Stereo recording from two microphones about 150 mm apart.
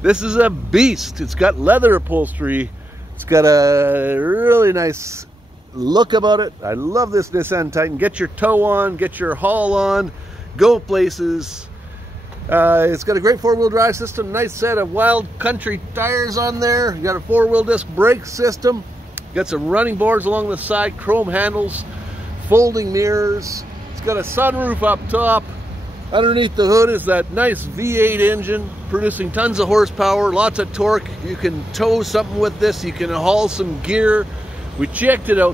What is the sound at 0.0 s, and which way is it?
Speech, 5° right (ahead or behind).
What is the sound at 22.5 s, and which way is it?
Speech, 20° right (ahead or behind).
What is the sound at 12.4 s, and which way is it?
Speech, 15° right (ahead or behind).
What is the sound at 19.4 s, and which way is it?
Speech, 5° right (ahead or behind).